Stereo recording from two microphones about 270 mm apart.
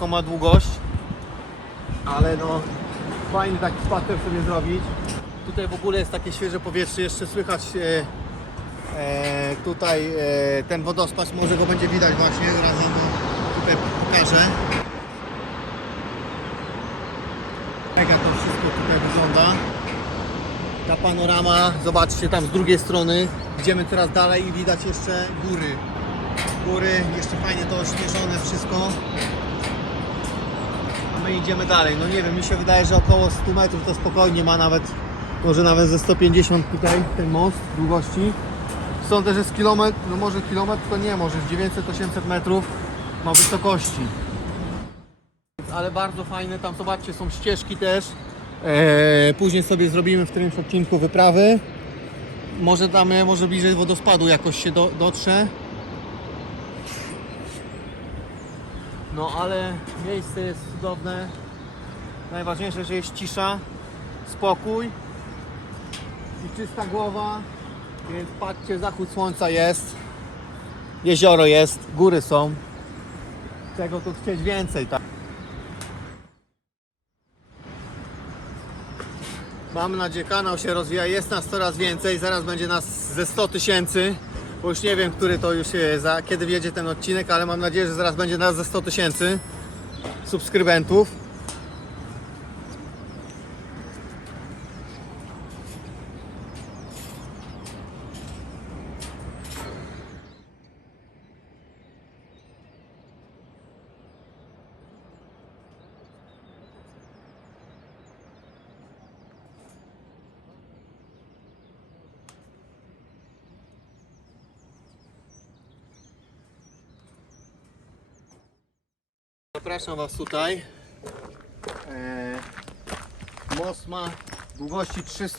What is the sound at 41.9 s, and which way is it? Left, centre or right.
Speech, centre.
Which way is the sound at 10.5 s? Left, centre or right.
Centre.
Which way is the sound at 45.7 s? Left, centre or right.
Centre.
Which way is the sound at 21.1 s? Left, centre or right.
Right.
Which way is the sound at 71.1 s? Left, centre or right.
Left.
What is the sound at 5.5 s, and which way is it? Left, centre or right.
Speech, centre.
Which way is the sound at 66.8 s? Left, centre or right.
Centre.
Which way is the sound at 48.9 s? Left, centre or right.
Centre.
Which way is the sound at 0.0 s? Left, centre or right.
Centre.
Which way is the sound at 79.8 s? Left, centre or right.
Centre.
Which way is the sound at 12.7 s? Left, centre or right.
Centre.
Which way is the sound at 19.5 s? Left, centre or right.
Centre.